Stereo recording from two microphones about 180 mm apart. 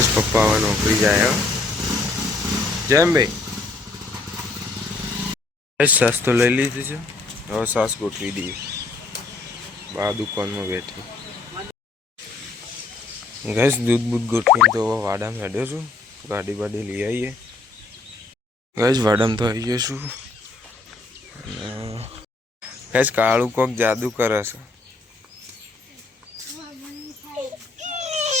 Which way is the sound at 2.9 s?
15° right (ahead or behind).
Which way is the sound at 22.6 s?
10° right (ahead or behind).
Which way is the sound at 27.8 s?
40° right (ahead or behind).